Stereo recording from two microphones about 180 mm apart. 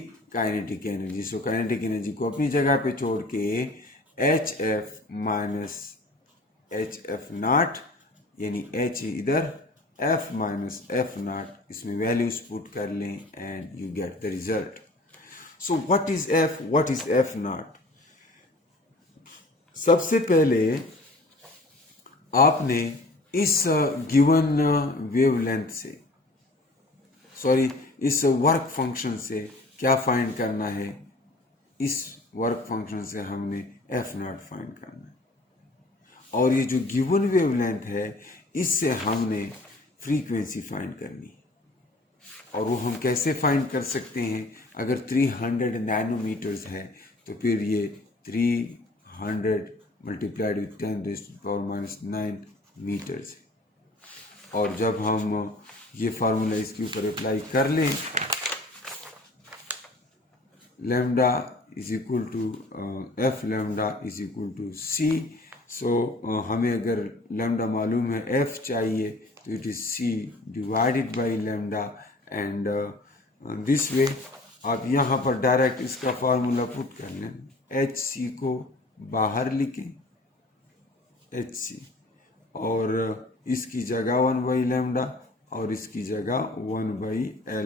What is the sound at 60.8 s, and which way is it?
Speech, 55° left (ahead or behind).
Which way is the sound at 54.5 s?
50° left (ahead or behind).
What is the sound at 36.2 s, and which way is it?
Speech, 50° left (ahead or behind).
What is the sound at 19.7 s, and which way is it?
Speech, 45° left (ahead or behind).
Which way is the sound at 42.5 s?
50° left (ahead or behind).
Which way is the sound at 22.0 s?
55° left (ahead or behind).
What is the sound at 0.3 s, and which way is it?
Speech, 50° left (ahead or behind).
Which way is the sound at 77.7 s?
50° left (ahead or behind).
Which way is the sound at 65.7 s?
50° left (ahead or behind).